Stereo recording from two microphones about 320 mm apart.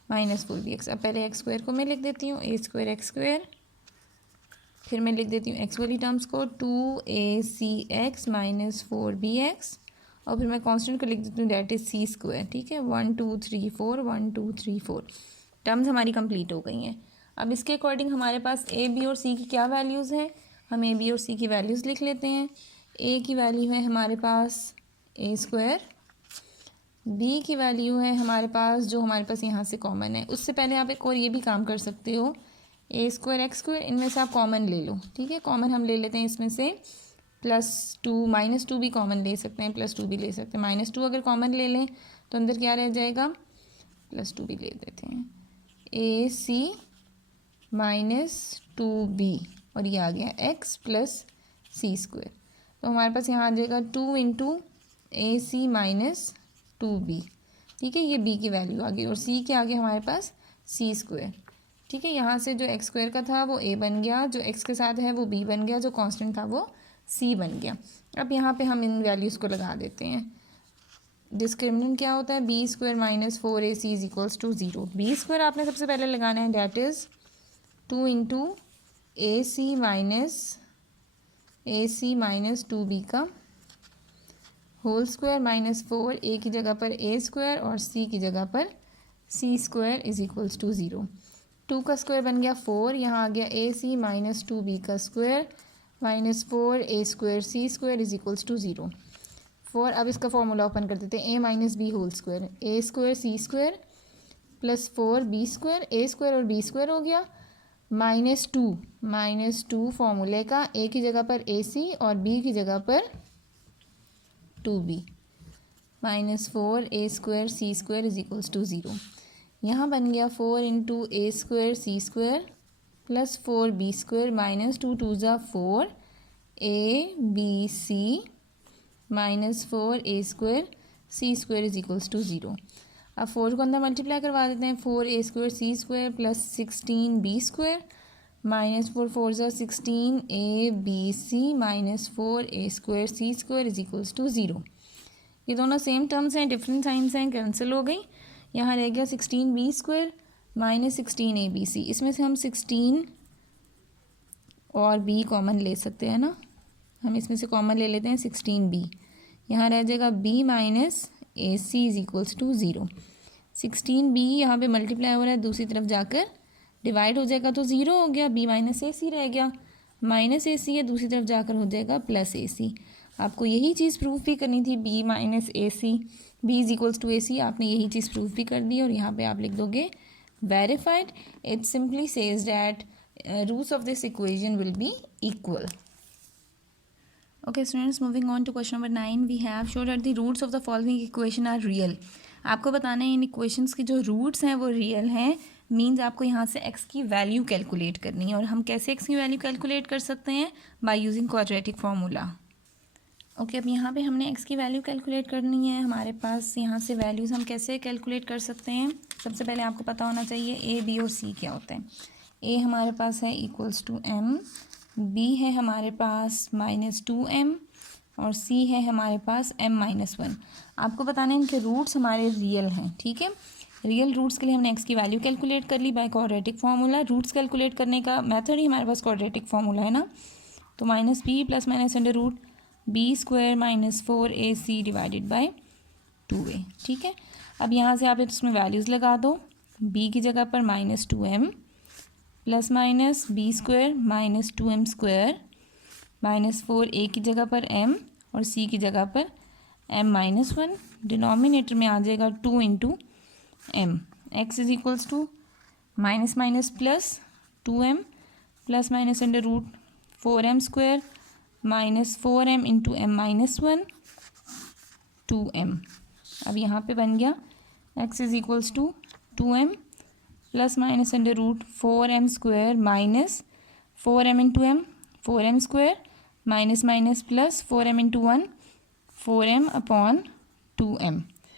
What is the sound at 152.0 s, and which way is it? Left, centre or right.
A woman's voice, left.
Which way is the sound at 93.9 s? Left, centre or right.
Centre.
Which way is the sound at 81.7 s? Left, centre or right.
Centre.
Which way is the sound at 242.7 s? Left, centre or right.
Centre.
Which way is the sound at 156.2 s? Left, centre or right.
Left.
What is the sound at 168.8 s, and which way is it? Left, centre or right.
Speech, centre.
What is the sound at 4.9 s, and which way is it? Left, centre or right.
A woman's voice, centre.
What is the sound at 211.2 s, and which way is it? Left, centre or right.
Speech, centre.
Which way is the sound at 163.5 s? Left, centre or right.
Centre.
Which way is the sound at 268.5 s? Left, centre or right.
Left.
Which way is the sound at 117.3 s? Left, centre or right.
Centre.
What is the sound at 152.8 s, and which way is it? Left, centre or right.
Speech, left.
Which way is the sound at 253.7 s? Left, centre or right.
Centre.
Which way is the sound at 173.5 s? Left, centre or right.
Centre.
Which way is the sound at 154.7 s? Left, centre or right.
Centre.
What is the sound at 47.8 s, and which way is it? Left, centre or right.
A woman's voice, centre.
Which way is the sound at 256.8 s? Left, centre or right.
Left.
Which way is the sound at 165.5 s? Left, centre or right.
Left.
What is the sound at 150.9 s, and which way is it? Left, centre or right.
A woman's voice, centre.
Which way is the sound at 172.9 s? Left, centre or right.
Left.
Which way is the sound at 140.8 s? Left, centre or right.
Centre.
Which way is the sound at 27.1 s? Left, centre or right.
Centre.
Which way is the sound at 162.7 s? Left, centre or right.
Left.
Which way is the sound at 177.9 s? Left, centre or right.
Left.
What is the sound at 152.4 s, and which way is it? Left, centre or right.
A woman's voice, centre.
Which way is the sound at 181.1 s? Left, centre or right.
Centre.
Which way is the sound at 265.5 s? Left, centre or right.
Left.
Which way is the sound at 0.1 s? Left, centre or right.
Centre.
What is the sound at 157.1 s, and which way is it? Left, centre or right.
A woman's voice, centre.